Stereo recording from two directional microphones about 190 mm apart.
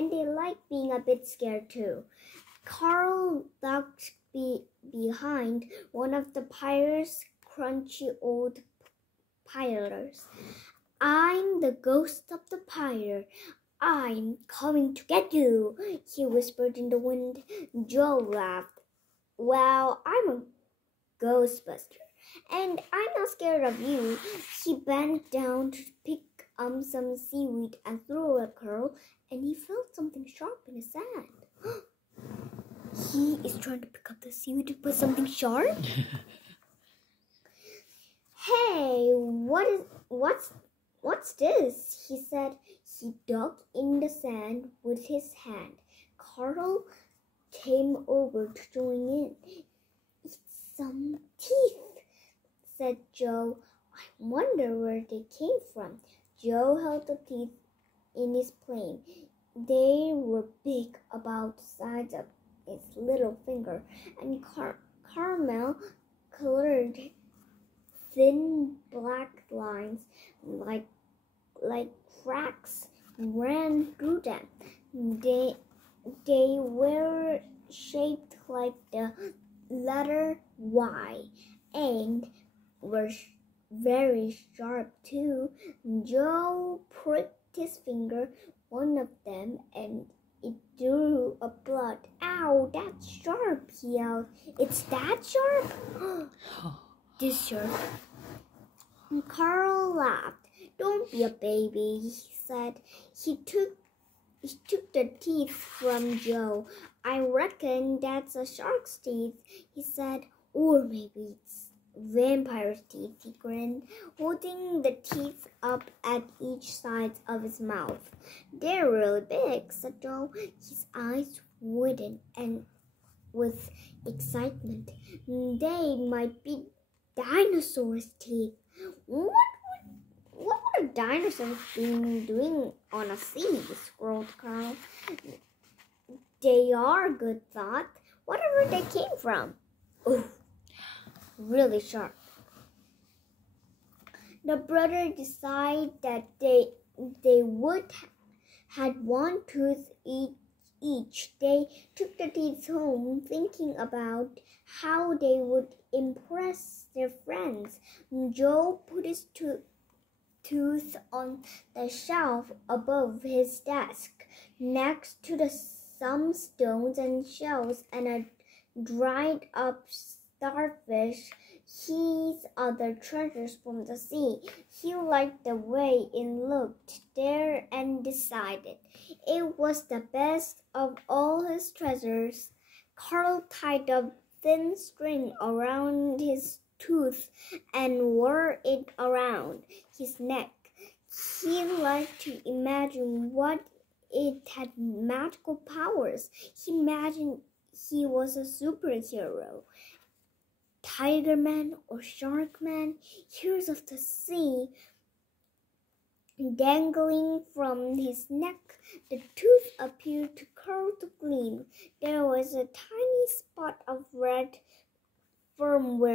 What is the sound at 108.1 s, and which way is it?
A child's voice, centre (ahead or behind).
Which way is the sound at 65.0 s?
5° right (ahead or behind).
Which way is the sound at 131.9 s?
10° left (ahead or behind).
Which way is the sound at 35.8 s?
35° right (ahead or behind).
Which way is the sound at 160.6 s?
Centre (ahead or behind).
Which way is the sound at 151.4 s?
5° right (ahead or behind).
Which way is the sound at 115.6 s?
Centre (ahead or behind).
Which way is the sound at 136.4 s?
5° right (ahead or behind).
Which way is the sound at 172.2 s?
Centre (ahead or behind).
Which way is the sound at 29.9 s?
5° right (ahead or behind).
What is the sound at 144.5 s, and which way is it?
A child's voice, 5° right (ahead or behind).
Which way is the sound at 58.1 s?
Centre (ahead or behind).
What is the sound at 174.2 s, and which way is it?
A child's voice, 20° left (ahead or behind).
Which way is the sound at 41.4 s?
Centre (ahead or behind).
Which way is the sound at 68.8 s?
5° right (ahead or behind).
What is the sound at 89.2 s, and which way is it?
A woman's voice, centre (ahead or behind).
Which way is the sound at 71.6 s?
5° right (ahead or behind).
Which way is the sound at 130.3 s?
Centre (ahead or behind).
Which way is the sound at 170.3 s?
Centre (ahead or behind).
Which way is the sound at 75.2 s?
5° right (ahead or behind).